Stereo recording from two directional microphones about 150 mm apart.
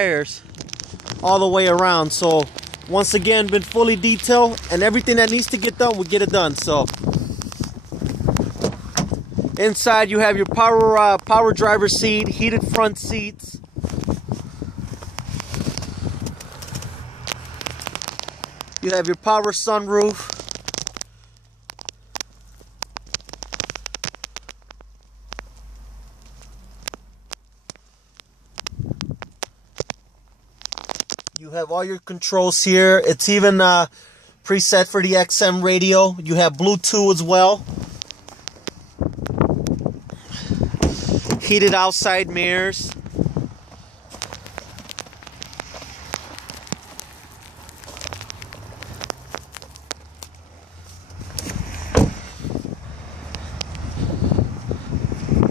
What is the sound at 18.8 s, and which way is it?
Speech, 5° left (ahead or behind).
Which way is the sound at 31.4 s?
20° left (ahead or behind).